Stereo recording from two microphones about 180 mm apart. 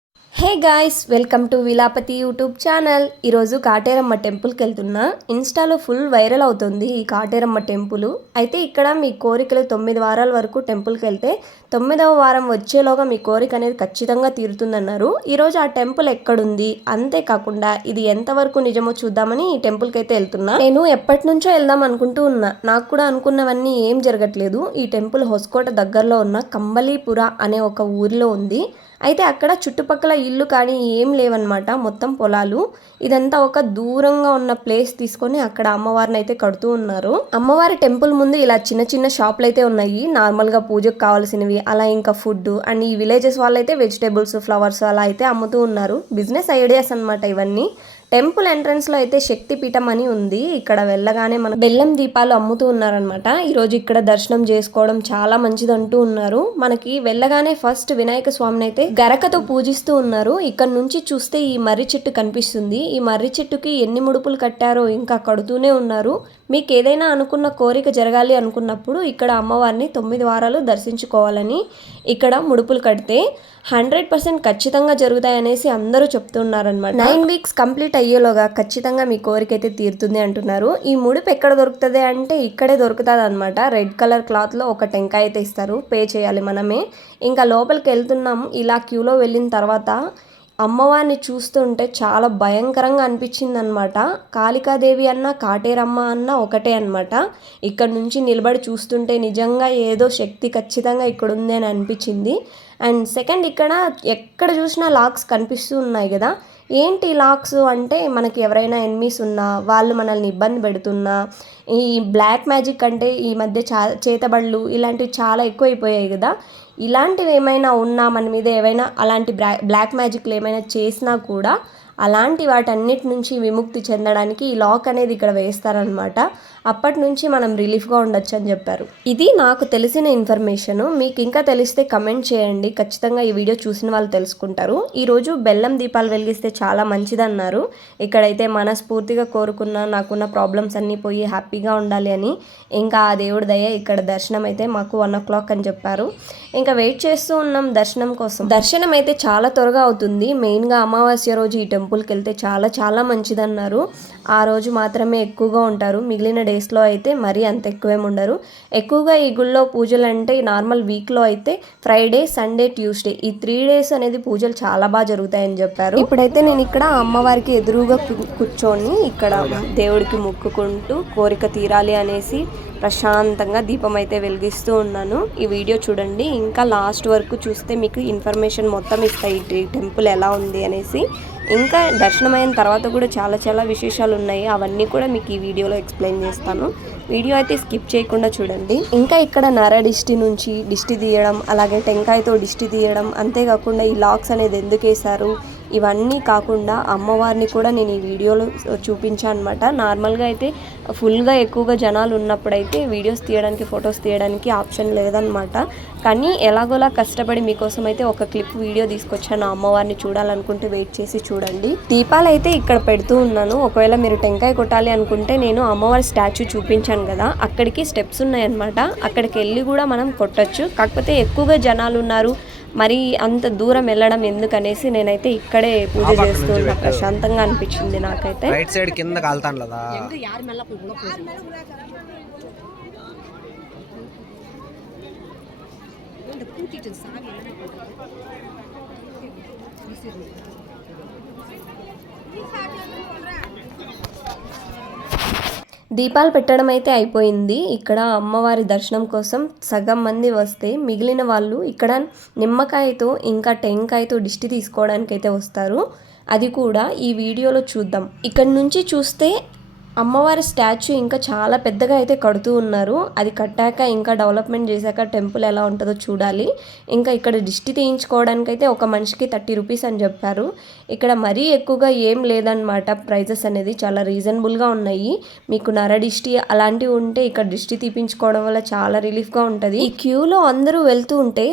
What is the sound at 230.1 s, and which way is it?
Speech, 70° left (ahead or behind).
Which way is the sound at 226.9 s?
15° right (ahead or behind).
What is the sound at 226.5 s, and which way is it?
A woman's voice, 5° left (ahead or behind).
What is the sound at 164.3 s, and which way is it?
A woman's voice, 20° right (ahead or behind).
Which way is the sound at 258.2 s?
25° right (ahead or behind).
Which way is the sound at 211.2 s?
15° right (ahead or behind).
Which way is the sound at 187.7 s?
5° right (ahead or behind).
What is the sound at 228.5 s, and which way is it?
Speech, 15° left (ahead or behind).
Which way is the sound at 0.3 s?
25° right (ahead or behind).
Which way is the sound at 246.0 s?
20° right (ahead or behind).